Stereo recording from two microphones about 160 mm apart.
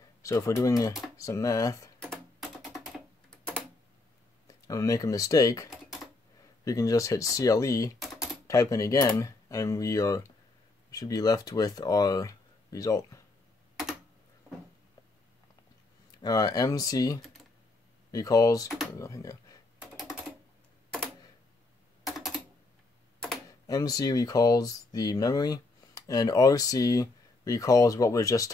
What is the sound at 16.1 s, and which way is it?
Speech, 25° left (ahead or behind).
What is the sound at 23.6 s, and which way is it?
Speech, 25° left (ahead or behind).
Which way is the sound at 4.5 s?
20° left (ahead or behind).